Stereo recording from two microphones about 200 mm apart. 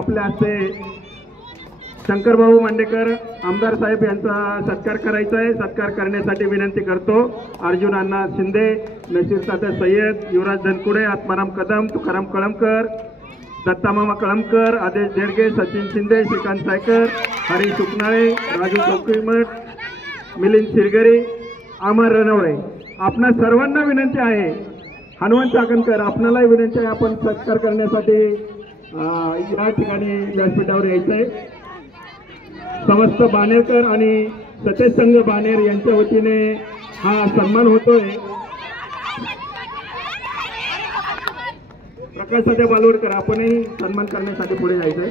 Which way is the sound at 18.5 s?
55° left (ahead or behind).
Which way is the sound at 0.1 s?
10° left (ahead or behind).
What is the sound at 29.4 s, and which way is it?
A man's voice, 35° left (ahead or behind).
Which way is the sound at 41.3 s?
25° left (ahead or behind).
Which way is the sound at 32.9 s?
35° left (ahead or behind).